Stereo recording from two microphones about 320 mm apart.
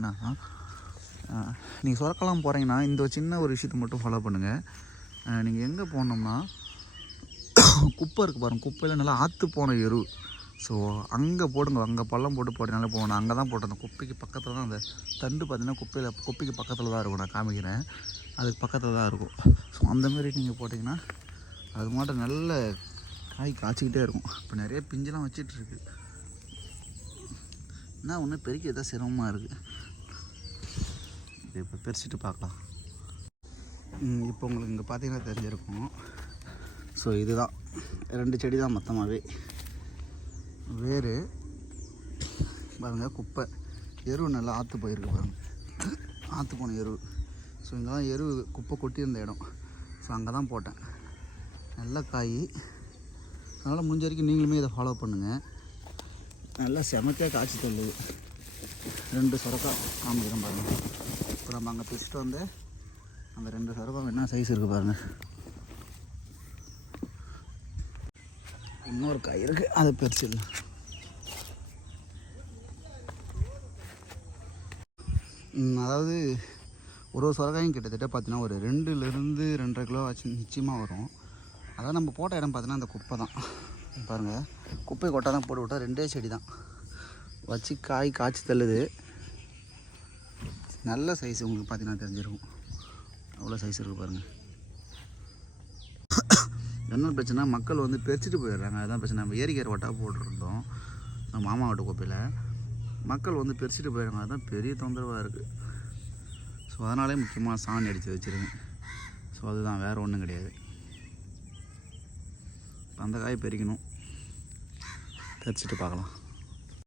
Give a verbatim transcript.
நீங்கள் சொரக்கலாம் போகிறீங்கன்னா இந்த சின்ன ஒரு விஷயத்தை மட்டும் ஃபாலோ பண்ணுங்கள். நீங்கள் எங்கே போனோம்னா குப்பை இருக்குது பாருங்கள், குப்பையில் நல்லா ஆற்று போன எரு, ஸோ அங்கே போடுங்க. அங்கே பள்ளம் போட்டு போட்டனால போகணும். அங்கே தான் போட்டேன். அந்த குப்பைக்கு பக்கத்தில் தான் அந்த தண்டு பார்த்திங்கன்னா குப்பையில் குப்பைக்கு பக்கத்தில் தான் இருக்கும். நான் காமிக்கிறேன், அதுக்கு பக்கத்தில் தான் இருக்கும். ஸோ அந்தமாரி நீங்கள் போட்டிங்கன்னா அது மட்டும் நல்ல காய் காய்ச்சிக்கிட்டே இருக்கும். இப்போ நிறைய பிஞ்செல்லாம் வச்சிட்ருக்கு. என்ன ஒன்று பெருக்கி எதாவது சிரமமாக இருக்குது. இப்போ பெருசிட்டு பார்க்கலாம். இப்போ உங்களுக்கு இங்கே பார்த்தீங்கன்னா தெரிஞ்சிருக்கும். ஸோ இதுதான் ரெண்டு செடி தான் மொத்தமாகவே வேறு பாருங்கள். குப்பை எரு நல்லா ஆற்று போயிருக்கு பாருங்கள், ஆற்று போன எரு. ஸோ இங்கே தான் எரு குப்பை கொட்டியிருந்த இடம். ஸோ அங்கே தான் போட்டேன். நல்ல காய். அதனால் முடிஞ்ச வரைக்கும் நீங்களுமே இதை ஃபாலோ பண்ணுங்கள். நல்லா செமக்கையாக காய்ச்சி தள்ளுது. ரெண்டு சொரக்காய் காமிக்கிறேன் பாருங்கள். இப்போ நம்ம அங்கே பிடிச்சிட்டு வந்து அந்த ரெண்டு சொரக்காய் என்ன சைஸ் இருக்குது பாருங்கள். இன்னொரு காய் இருக்குது, அதை பறிச்சிடலாம். அதாவது ஒரு ஒரு சொரக்காயும் கிட்டத்தட்ட பார்த்தீங்கன்னா ஒரு ரெண்டுலேருந்து ரெண்டரை கிலோ ஆச்சு நிச்சயமாக வரும். அதான் நம்ம போட்ட இடம் பார்த்தீங்கன்னா அந்த குப்பை தான் பாருங்கள். குப்பை கொட்டை தான் போட்டு விட்டால் ரெண்டே செடி தான் வச்சு காய் காய்ச்சி தள்ளுது. நல்ல சைஸ் உங்களுக்கு பார்த்தீங்கன்னா தெரிஞ்சிருக்கும். அவ்வளோ சைஸ் இருக்குது பாருங்கள். என்ன பிரச்சனை, மக்கள் வந்து பறிச்சுட்டு போயிடுறாங்க. அதுதான் பிரச்சனை. நம்ம ஏரிக்கரை வட்டா போட்டுருந்தோம் நம்ம மாமா வீட்டு குப்பையில். மக்கள் வந்து பறிச்சுட்டு போயிடுறாங்க. அதுதான் பெரிய தொந்தரவாக இருக்குது. ஸோ அதனாலே முக்கியமாக சாணி அடித்து வச்சுருங்க. ஸோ அதுதான், வேறு ஒன்றும் கிடையாது. அந்த காய் பறிக்கணும், பறிச்சுட்டு பார்க்கலாம்.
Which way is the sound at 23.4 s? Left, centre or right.
Centre.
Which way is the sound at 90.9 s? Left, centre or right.
Centre.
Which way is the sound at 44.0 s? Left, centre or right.
Centre.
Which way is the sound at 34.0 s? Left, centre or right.
Centre.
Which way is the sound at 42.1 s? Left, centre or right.
Centre.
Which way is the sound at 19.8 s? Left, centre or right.
Centre.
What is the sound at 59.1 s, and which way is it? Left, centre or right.
A man's voice, centre.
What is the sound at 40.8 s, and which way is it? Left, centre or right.
Speech, centre.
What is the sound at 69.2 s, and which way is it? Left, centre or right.
Speech, left.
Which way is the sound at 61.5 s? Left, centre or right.
Centre.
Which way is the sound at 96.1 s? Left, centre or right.
Centre.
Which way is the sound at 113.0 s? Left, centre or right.
Centre.